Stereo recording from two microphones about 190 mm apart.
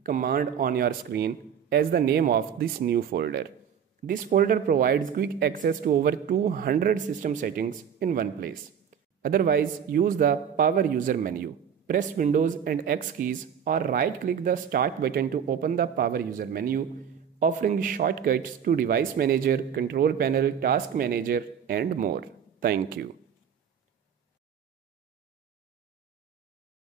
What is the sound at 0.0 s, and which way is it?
Speech, 50° right (ahead or behind).